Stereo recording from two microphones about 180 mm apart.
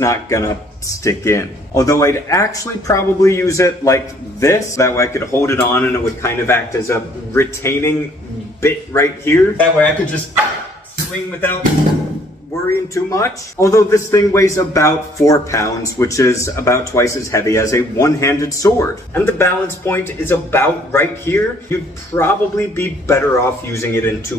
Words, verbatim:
not gonna stick in. Although I'd actually probably use it like this, that way I could hold it on and it would kind of act as a retaining bit right here. That way I could just swing without worrying too much. Although this thing weighs about four pounds, which is about twice as heavy as a one-handed sword. And the balance point is about right here. You'd probably be better off using it in two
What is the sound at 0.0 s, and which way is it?
Speech, 15° left (ahead or behind).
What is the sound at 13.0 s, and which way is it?
A man's voice, 15° left (ahead or behind).